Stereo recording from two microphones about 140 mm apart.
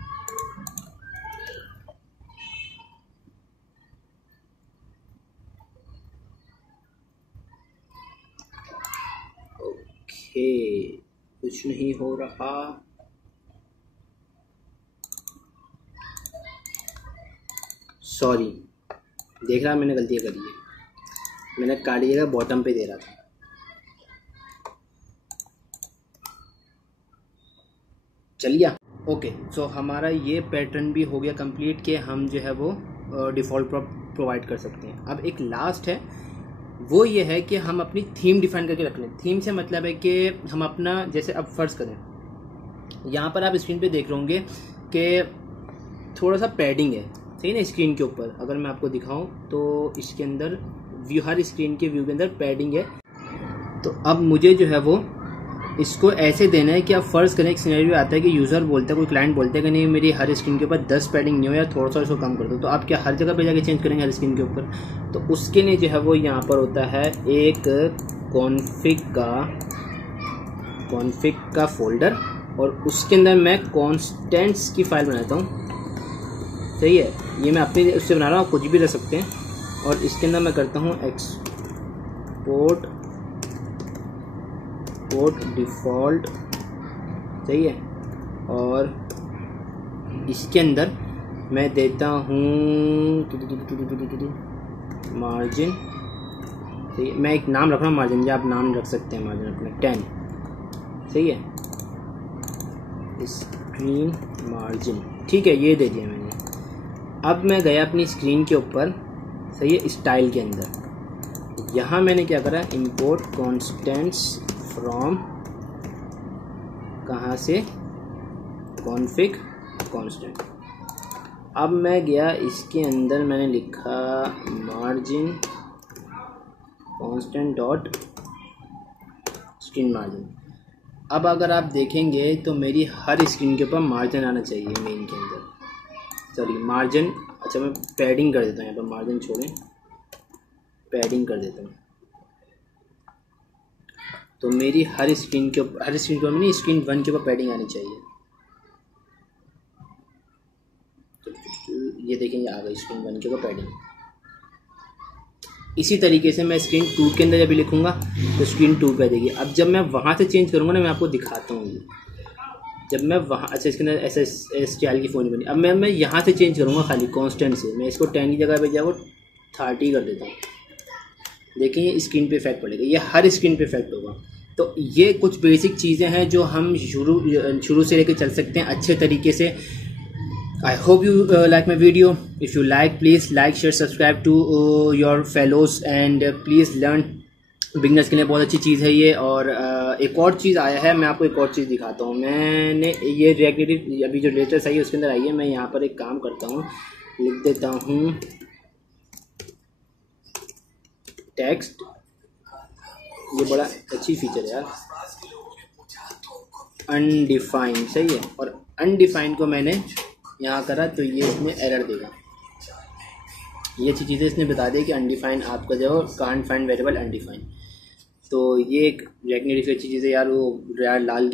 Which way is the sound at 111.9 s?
Centre (ahead or behind).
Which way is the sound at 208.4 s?
15° right (ahead or behind).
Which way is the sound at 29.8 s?
10° right (ahead or behind).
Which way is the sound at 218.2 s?
10° right (ahead or behind).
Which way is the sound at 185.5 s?
25° right (ahead or behind).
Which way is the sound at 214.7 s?
40° right (ahead or behind).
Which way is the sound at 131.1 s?
25° right (ahead or behind).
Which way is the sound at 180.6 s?
10° right (ahead or behind).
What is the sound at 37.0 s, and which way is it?
Speech, 5° right (ahead or behind).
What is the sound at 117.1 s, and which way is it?
A woman's voice, centre (ahead or behind).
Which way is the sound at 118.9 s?
Centre (ahead or behind).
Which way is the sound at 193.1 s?
5° right (ahead or behind).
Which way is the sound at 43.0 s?
25° right (ahead or behind).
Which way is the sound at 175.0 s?
10° right (ahead or behind).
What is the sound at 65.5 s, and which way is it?
A man's voice, centre (ahead or behind).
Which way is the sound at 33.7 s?
5° right (ahead or behind).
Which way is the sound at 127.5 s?
10° left (ahead or behind).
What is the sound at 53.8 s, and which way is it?
Speech, 10° right (ahead or behind).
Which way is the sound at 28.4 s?
15° right (ahead or behind).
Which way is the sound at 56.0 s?
5° right (ahead or behind).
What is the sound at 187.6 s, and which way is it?
A man's voice, 10° right (ahead or behind).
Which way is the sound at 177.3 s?
10° right (ahead or behind).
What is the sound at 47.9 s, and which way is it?
A man's voice, centre (ahead or behind).